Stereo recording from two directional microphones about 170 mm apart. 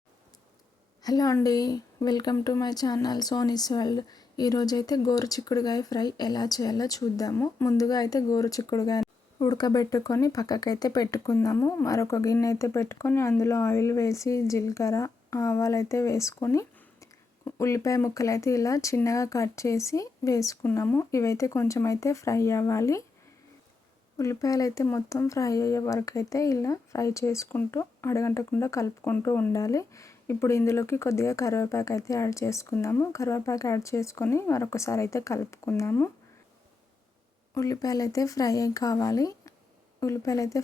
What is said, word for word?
Hello అండి, welcome to my channel సోనీస్ world. ఈరోజైతే గోరు చిక్కుడుగాయ ఫ్రై ఎలా చేయాలో చూద్దాము. ముందుగా అయితే గోరు చిక్కుడుగాయ ఉడకబెట్టుకొని పక్కకైతే పెట్టుకుందాము. మరొక గిన్నె అయితే పెట్టుకొని అందులో ఆయిల్ వేసి జీలకర్ర ఆవాలు అయితే వేసుకొని ఉల్లిపాయ ముక్కలు అయితే ఇలా చిన్నగా కట్ చేసి వేసుకున్నాము. ఇవైతే కొంచెం అయితే ఫ్రై అవ్వాలి. ఉల్లిపాయలు అయితే మొత్తం ఫ్రై అయ్యే వరకు అయితే ఇలా ఫ్రై చేసుకుంటూ అడగంటకుండా కలుపుకుంటూ ఉండాలి. ఇప్పుడు ఇందులోకి కొద్దిగా కరివేపాకు అయితే యాడ్ చేసుకుందాము. కరివేపాకు యాడ్ చేసుకొని మరొకసారి అయితే కలుపుకుందాము. ఉల్లిపాయలు అయితే ఫ్రై కావాలి. ఉల్లిపాయలు అయితే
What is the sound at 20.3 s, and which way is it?
Speech, 20° left (ahead or behind).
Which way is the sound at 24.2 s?
20° left (ahead or behind).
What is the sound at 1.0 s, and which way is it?
A woman's voice, 20° left (ahead or behind).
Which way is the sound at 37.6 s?
20° left (ahead or behind).